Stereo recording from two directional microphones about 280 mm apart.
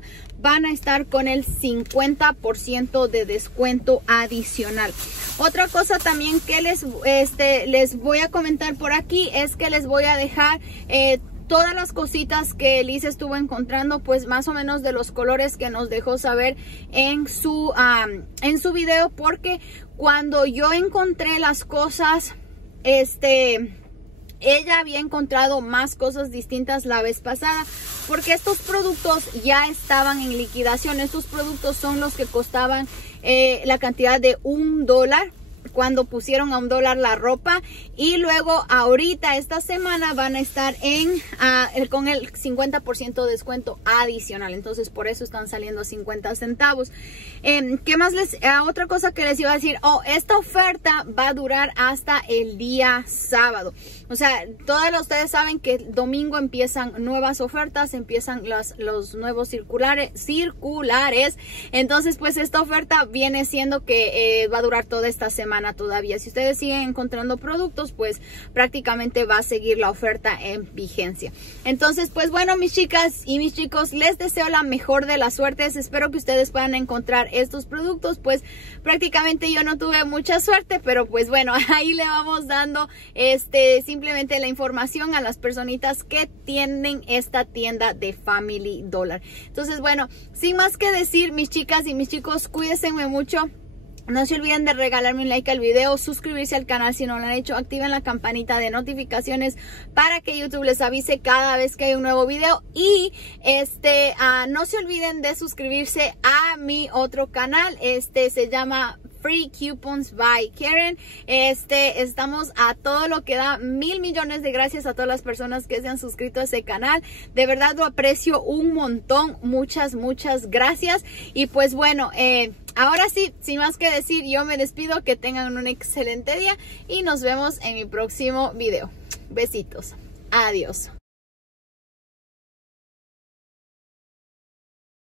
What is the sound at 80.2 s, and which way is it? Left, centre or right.
A woman's voice, centre.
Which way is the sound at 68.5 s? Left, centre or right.
Centre.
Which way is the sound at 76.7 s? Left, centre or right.
Centre.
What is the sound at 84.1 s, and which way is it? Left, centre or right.
A woman's voice, centre.